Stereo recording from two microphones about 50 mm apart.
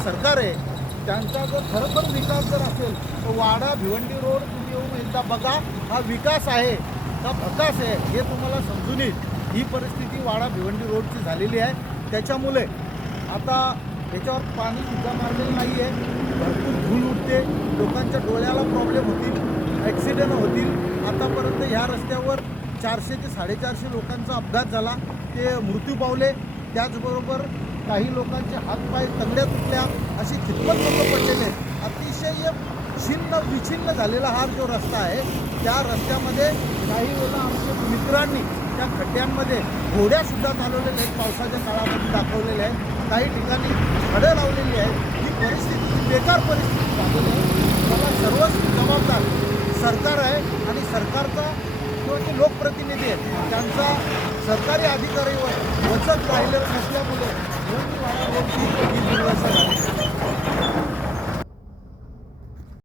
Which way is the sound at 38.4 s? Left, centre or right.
Left.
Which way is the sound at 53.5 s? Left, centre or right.
Left.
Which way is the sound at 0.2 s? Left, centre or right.
Left.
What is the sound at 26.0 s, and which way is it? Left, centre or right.
Speech, left.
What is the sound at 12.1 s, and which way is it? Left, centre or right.
Speech, left.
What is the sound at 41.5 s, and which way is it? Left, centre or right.
Speech, left.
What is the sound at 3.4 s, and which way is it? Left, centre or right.
Speech, left.